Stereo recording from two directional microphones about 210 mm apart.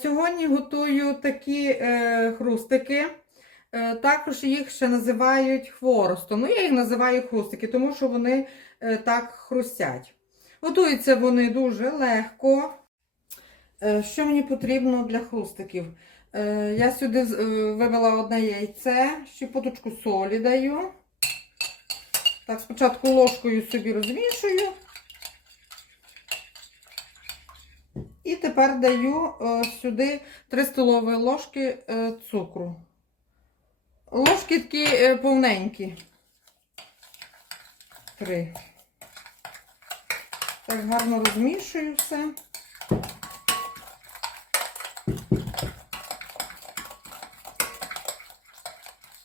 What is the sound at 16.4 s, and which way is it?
Speech, 45° left (ahead or behind).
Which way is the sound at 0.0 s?
45° left (ahead or behind).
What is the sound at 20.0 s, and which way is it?
Speech, 45° left (ahead or behind).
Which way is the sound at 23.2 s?
45° left (ahead or behind).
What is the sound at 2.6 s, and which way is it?
A woman's voice, 50° left (ahead or behind).